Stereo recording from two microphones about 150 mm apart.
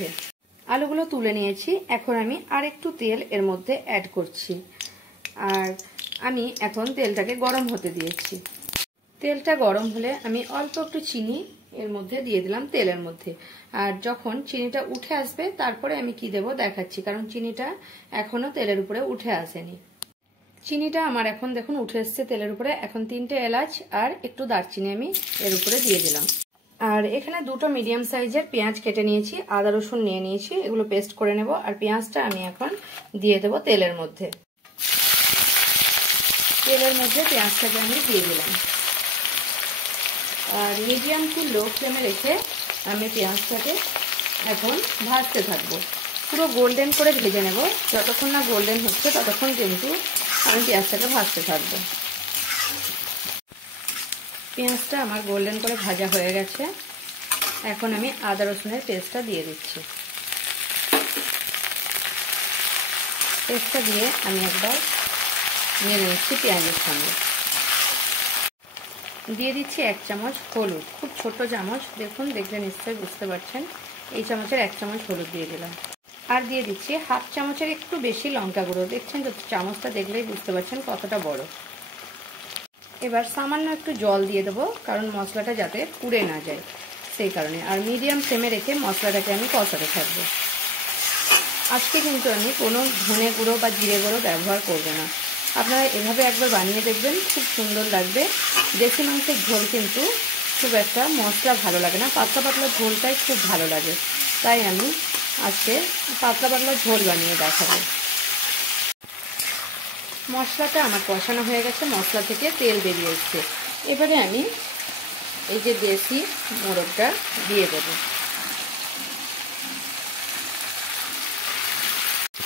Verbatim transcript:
আলুগুলো তুলে নিয়েছি। এখন আমি আর একটু তেল এর মধ্যে অ্যাড করছি, আর আমি এখন তেলটাকে গরম হতে দিয়েছি। তেলটা গরম হলে আমি অল্প একটু চিনি এর মধ্যে দিয়ে দিলাম তেলের মধ্যে। আর যখন চিনিটা উঠে আসবে তারপরে আমি কি দেব দেখাচ্ছি, কারণ চিনিটা এখনো তেলের উপরে উঠে আসেনি। চিনিটা আমার এখন দেখুন উঠে এসছে তেলের উপরে। এখন তিনটে এলাচ আর একটু দারচিনি আমি এর উপরে দিয়ে দিলাম। আর এখানে দুটো মিডিয়াম সাইজের পেঁয়াজ কেটে নিয়েছি, আদা রসুন নিয়ে নিয়েছি, এগুলো পেস্ট করে নেব। আর পেঁয়াজটা আমি এখন দিয়ে দেব তেলের মধ্যে। তেলের মধ্যে পেঁয়াজটাকে আমি দিয়ে দিলাম। আর মিডিয়াম টু লো ফ্লেমে রেখে আমি পেঁয়াজটাকে এখন ভাজতে থাকবো, পুরো গোল্ডেন করে ভেজে নেব। যতক্ষণ না গোল্ডেন হচ্ছে ততক্ষণ কিন্তু আমি পেঁয়াজটাকে ভাজতে থাকবো। পেঁয়াজটা আমার গোল্ডেন করে ভাজা হয়ে গেছে। এখন আমি আদা রসুনের পেস্টটা দিয়ে দিচ্ছি। পেস্টটা দিয়ে আমি একবার নেড়ে নিচ্ছি পেঁয়াজের সঙ্গে। দিয়ে দিচ্ছি এক চামচ হলুদ, খুব ছোট চামচ, দেখুন দেখলে নিশ্চয়ই বুঝতে পারছেন। এই চামচের এক চামচ হলুদ দিয়ে দিলাম। আর দিয়ে দিচ্ছি হাফ চামচের একটু বেশি লঙ্কা গুঁড়ো। দেখছেন তো চামচটা দেখলেই বুঝতে পারছেন কতটা বড়। এবার সামান্য একটু জল দিয়ে দেবো, কারণ মশলাটা যাতে পুড়ে না যায় সেই কারণে। আর মিডিয়াম ফ্লেমে রেখে মশলাটাকে আমি কষাতে থাকবো। আজকে কিন্তু আমি কোনো ধনে গুঁড়ো বা জিরে গুঁড়ো ব্যবহার করব না। আপনারা এভাবে একবার বানিয়ে দেখবেন, খুব সুন্দর লাগবে। দেশি মাংসের ঝোল কিন্তু খুব একটা মশলা ভালো লাগে না, পাতলা পাতলা ঝোলটাই খুব ভালো লাগে। তাই আমি আজকে পাতলা পাতলা ঝোল বানিয়ে দেখাবো। মশলাটা আমার কষানো হয়ে গেছে, মশলা থেকে তেল বেরিয়ে এসছে। এবারে আমি এই যে দেশি মোরগটা দিয়ে দেব।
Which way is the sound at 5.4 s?
20° right (ahead or behind).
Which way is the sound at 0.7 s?
15° right (ahead or behind).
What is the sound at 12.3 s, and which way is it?
A woman's voice, 25° right (ahead or behind).